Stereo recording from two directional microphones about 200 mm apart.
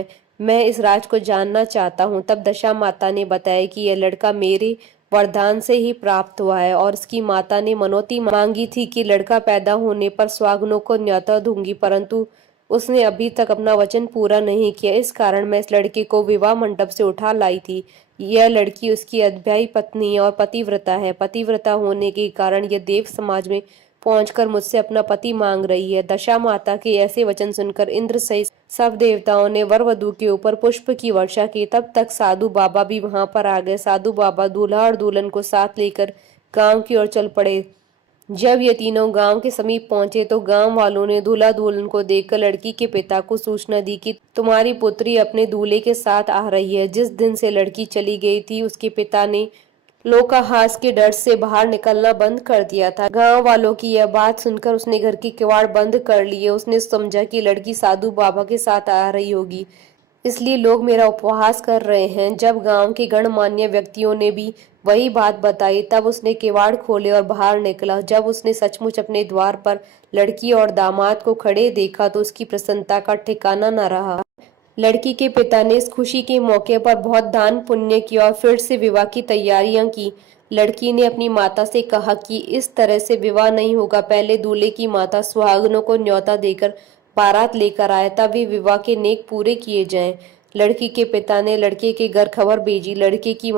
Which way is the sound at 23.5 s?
30° right (ahead or behind).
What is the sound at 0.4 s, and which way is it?
A woman's voice, 30° right (ahead or behind).